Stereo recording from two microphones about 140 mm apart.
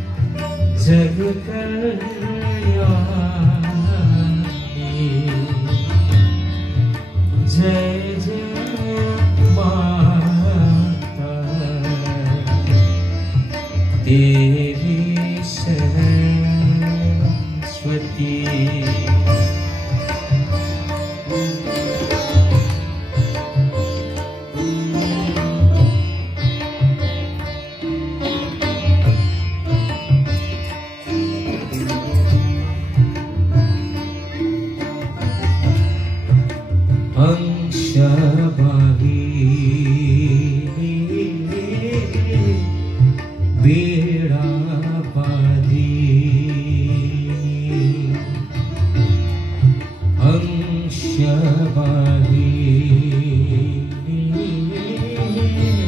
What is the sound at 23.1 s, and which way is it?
Sitar, 35° right (ahead or behind).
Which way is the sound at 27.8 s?
40° right (ahead or behind).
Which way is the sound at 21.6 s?
30° right (ahead or behind).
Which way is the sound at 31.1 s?
45° right (ahead or behind).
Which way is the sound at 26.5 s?
35° right (ahead or behind).